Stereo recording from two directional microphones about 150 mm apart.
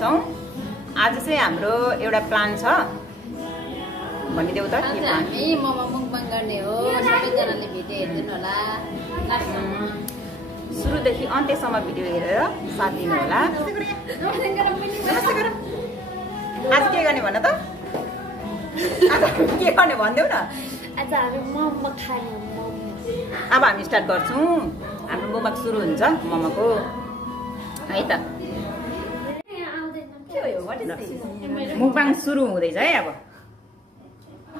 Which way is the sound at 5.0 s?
25° right (ahead or behind).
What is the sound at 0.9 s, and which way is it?
A woman's voice, centre (ahead or behind).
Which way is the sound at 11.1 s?
Centre (ahead or behind).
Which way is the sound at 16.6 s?
5° left (ahead or behind).